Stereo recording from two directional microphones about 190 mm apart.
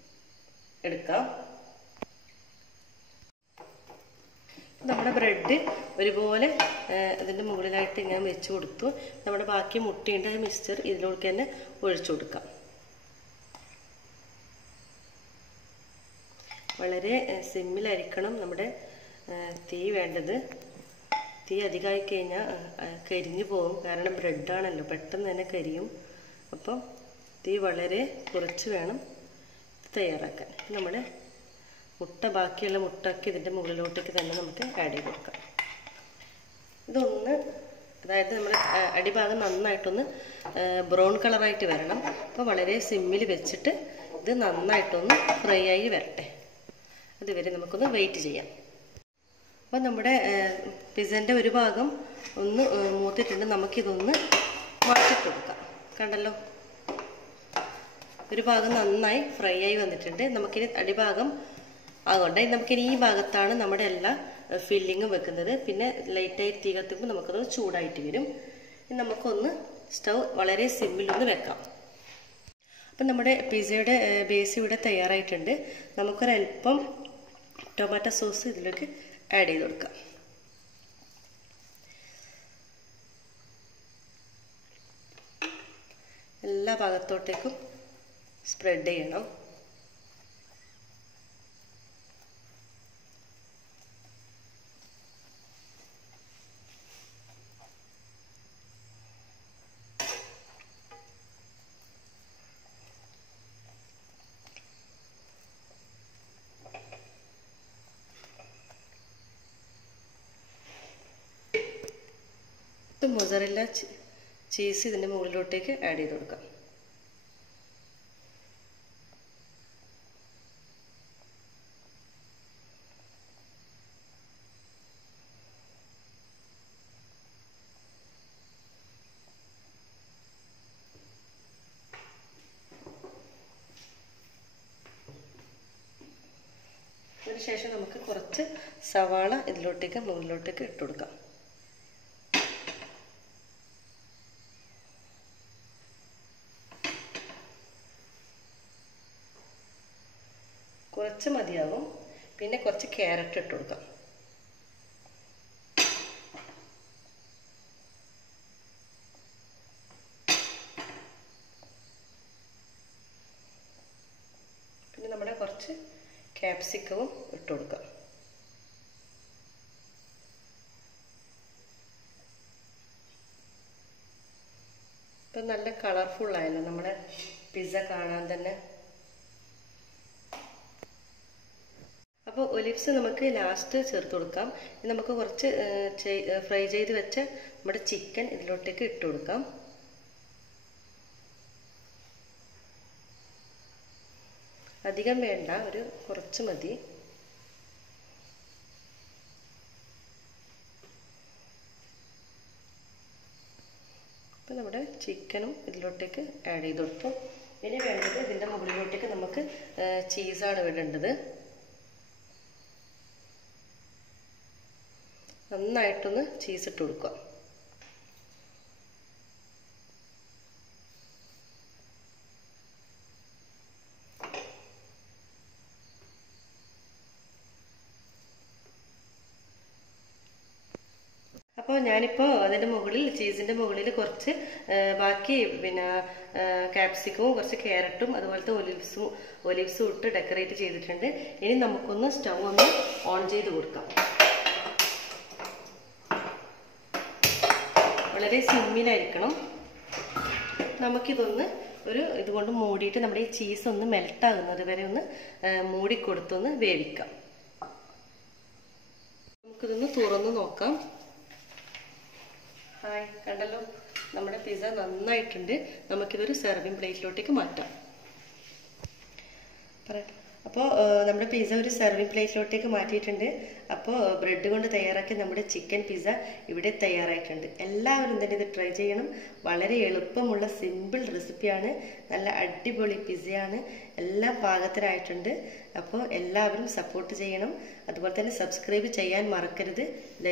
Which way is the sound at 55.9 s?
45° left (ahead or behind).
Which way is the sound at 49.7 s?
45° left (ahead or behind).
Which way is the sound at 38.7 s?
40° left (ahead or behind).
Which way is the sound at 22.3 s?
40° left (ahead or behind).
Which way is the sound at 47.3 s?
45° left (ahead or behind).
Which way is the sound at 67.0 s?
35° left (ahead or behind).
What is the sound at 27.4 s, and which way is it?
Speech, 40° left (ahead or behind).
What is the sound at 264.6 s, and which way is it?
A woman's voice, 50° left (ahead or behind).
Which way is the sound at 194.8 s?
45° left (ahead or behind).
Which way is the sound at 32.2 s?
35° left (ahead or behind).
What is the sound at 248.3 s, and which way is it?
A woman's voice, 30° left (ahead or behind).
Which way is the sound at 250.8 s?
40° left (ahead or behind).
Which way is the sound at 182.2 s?
45° left (ahead or behind).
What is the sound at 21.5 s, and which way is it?
Speech, 35° left (ahead or behind).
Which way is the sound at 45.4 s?
45° left (ahead or behind).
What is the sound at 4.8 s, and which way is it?
Speech, 45° left (ahead or behind).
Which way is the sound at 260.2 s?
50° left (ahead or behind).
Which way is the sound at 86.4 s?
45° left (ahead or behind).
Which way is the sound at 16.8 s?
35° left (ahead or behind).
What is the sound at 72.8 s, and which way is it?
A woman's voice, 45° left (ahead or behind).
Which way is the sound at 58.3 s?
45° left (ahead or behind).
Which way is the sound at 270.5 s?
45° left (ahead or behind).